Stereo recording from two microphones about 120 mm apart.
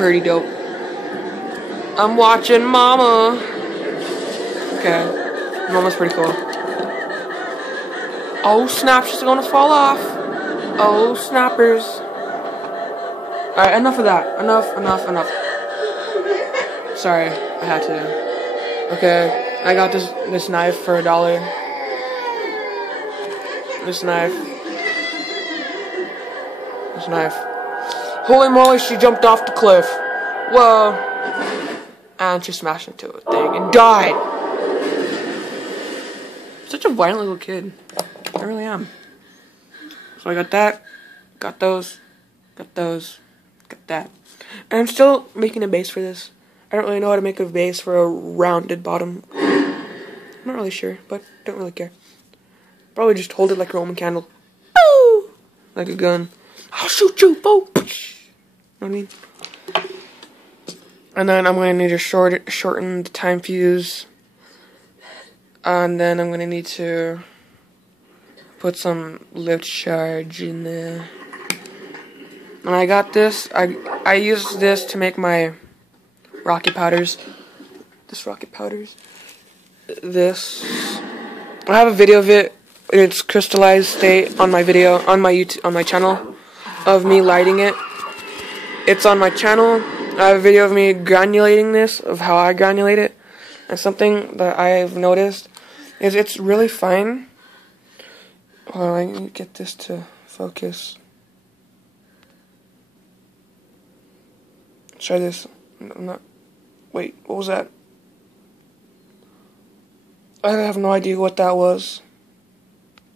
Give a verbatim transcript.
Pretty dope. I'm watching Mama. Okay. Mama's pretty cool. Oh snap, she's gonna fall off. Oh snappers. Alright, enough of that. Enough, enough, enough. Sorry, I had to. Okay, I got this this knife for a dollar. This knife. This knife. Holy moly, she jumped off the cliff. Whoa. And she smashed into a thing and died. Such a violent little kid. I really am. So I got that. Got those. Got those. Got that. And I'm still making a base for this. I don't really know how to make a base for a rounded bottom. I'm not really sure, but don't really care. Probably just hold it like a Roman candle. Boo! Like a gun. I'll shoot you, fool! You know what I mean? And then I'm going to need to short, shorten the time fuse. And then I'm going to need to put some lift charge in there. And I got this. I, I used this to make my rocket powders. This rocket powders. This. I have a video of it in its crystallized state on my video, on my YouTube, on my channel, of me lighting it. It's on my channel. I have a video of me granulating this, of how I granulate it. And something that I've noticed is it's really fine. Well, I need to get this to focus. Try this. I'm not. Wait, what was that? I have no idea what that was.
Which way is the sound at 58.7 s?
10° right (ahead or behind).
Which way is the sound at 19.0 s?
Centre (ahead or behind).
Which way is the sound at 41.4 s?
10° left (ahead or behind).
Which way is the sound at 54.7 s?
5° left (ahead or behind).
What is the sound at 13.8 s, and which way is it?
Music, 10° left (ahead or behind).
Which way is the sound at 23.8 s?
5° right (ahead or behind).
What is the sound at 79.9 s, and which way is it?
A man's voice, 10° left (ahead or behind).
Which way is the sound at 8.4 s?
Centre (ahead or behind).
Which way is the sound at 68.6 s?
Centre (ahead or behind).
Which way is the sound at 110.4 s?
Centre (ahead or behind).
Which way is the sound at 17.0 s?
5° right (ahead or behind).